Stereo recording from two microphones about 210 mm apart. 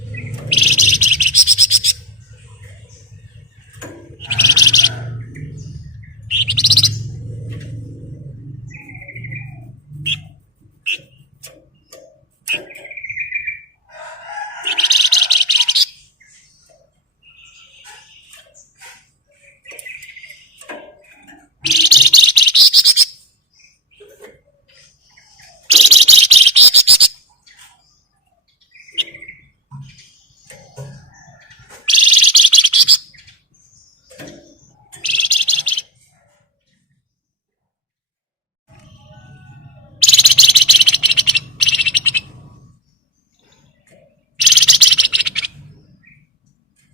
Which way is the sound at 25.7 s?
30° right (ahead or behind).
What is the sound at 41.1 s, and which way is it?
Bird, centre (ahead or behind).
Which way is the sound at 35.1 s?
5° left (ahead or behind).